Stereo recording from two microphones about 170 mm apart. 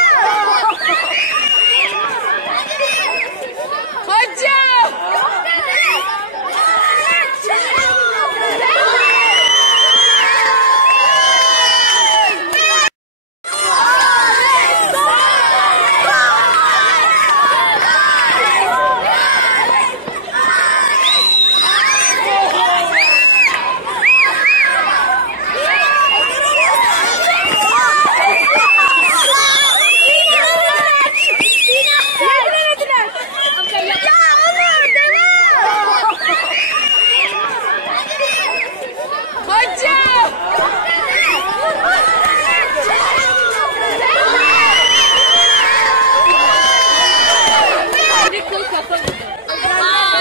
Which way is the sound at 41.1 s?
50° left (ahead or behind).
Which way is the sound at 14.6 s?
50° left (ahead or behind).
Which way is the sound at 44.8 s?
40° left (ahead or behind).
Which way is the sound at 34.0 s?
65° left (ahead or behind).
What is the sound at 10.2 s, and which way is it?
Crowd, 60° left (ahead or behind).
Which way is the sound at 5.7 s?
50° left (ahead or behind).